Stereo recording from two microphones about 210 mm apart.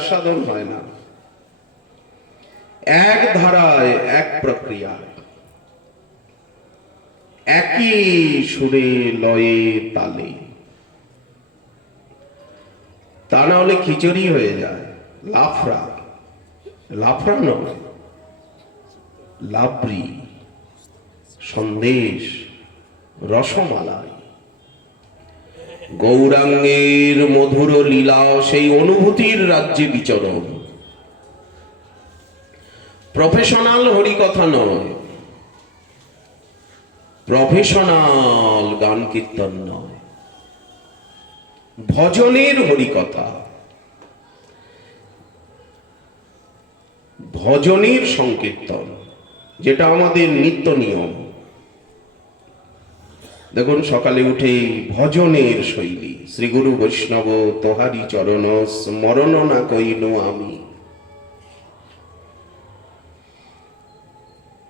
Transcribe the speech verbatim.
আস্বাদন হয় না। এক ধারায় এক প্রক্রিয়া, একই সুরে লয়ে তালে, তা না হলে খিচুড়ি হয়ে যায়, লাফরা। লাফরা নয়, লাবড়ি, সন্দেশ, রসমালাই। গৌরাঙ্গের মধুর লীলা, সেই অনুভূতির রাজ্যে বিচরণ। প্রফেশনাল হরিকথা নয়, প্রফেশনাল গান কীর্তন নয়, ভজনের হরিকথা, ভজনের সংকীর্তন, যেটা আমাদের নিত্য নিয়ম। দেখুন, সকালে উঠে ভজনের শৈলী, শ্রী গুরু বৈষ্ণব তোহারি চরণ স্মরণ না কইনো আমি।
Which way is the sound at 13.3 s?
50° right (ahead or behind).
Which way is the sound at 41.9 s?
50° right (ahead or behind).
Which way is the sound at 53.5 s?
50° right (ahead or behind).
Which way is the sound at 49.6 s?
50° right (ahead or behind).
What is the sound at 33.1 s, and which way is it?
Mantra, 50° right (ahead or behind).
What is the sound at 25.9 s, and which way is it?
Mantra, 50° right (ahead or behind).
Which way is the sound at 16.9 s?
50° right (ahead or behind).